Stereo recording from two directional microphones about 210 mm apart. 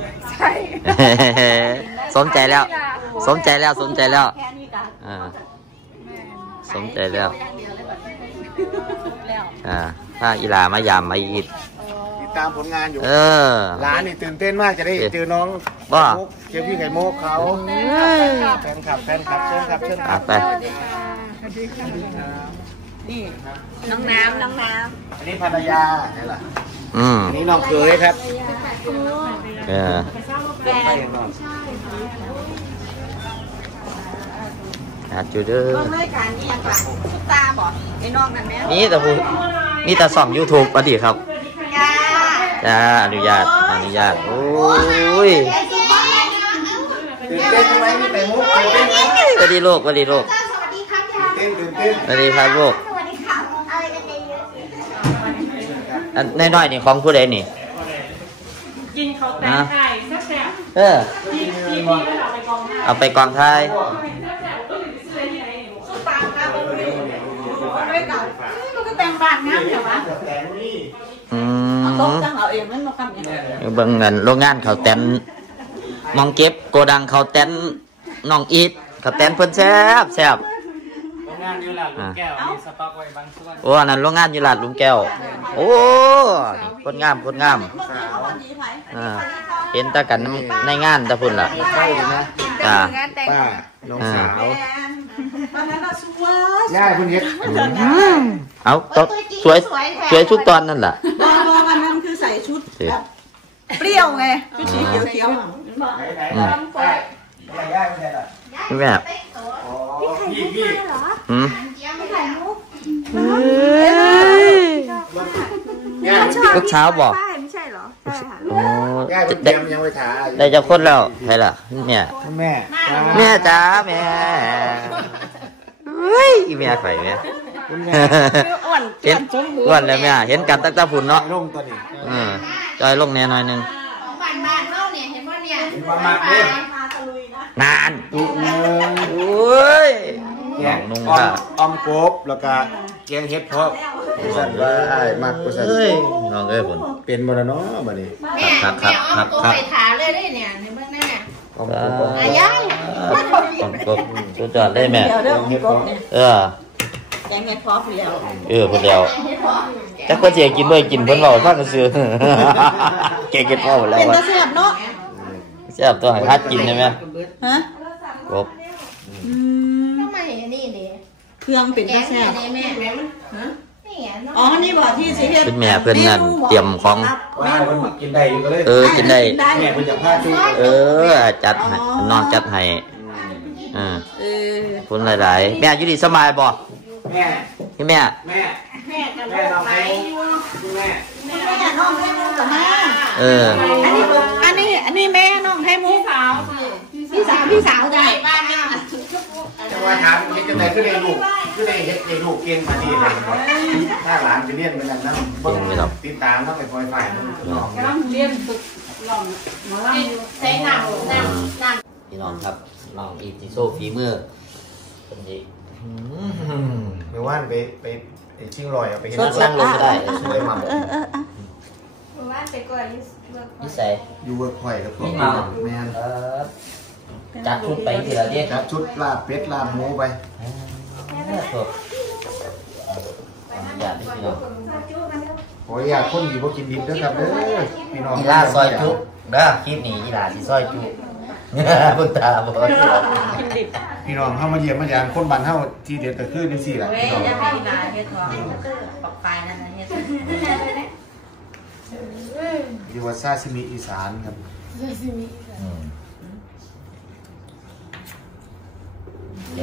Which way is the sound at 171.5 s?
30° left (ahead or behind).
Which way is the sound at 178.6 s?
15° right (ahead or behind).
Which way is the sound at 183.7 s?
15° right (ahead or behind).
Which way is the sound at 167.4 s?
15° left (ahead or behind).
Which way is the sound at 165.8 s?
10° right (ahead or behind).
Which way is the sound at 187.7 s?
15° right (ahead or behind).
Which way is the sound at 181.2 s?
15° right (ahead or behind).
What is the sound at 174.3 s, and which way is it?
A woman's voice, 35° left (ahead or behind).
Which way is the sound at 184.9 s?
15° right (ahead or behind).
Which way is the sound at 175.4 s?
10° right (ahead or behind).